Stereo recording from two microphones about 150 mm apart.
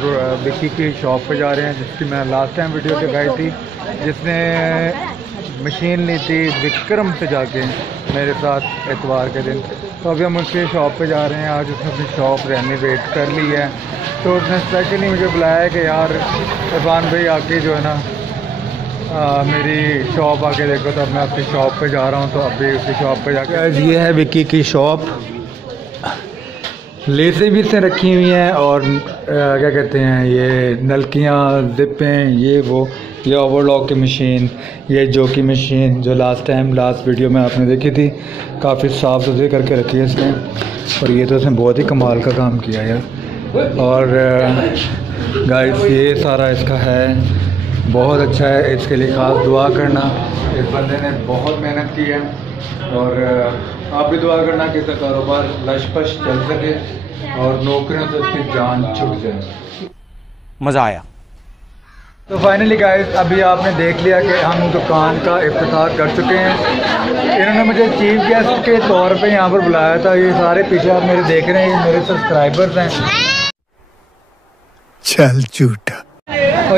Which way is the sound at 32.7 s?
Centre (ahead or behind).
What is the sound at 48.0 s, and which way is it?
Speech, centre (ahead or behind).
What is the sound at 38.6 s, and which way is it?
A man's voice, 5° right (ahead or behind).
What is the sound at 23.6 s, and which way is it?
Speech, 20° right (ahead or behind).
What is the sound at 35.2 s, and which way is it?
A man's voice, 10° left (ahead or behind).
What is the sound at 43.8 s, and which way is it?
Speech, 5° right (ahead or behind).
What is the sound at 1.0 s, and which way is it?
Speech, 5° right (ahead or behind).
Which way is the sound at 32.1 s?
30° right (ahead or behind).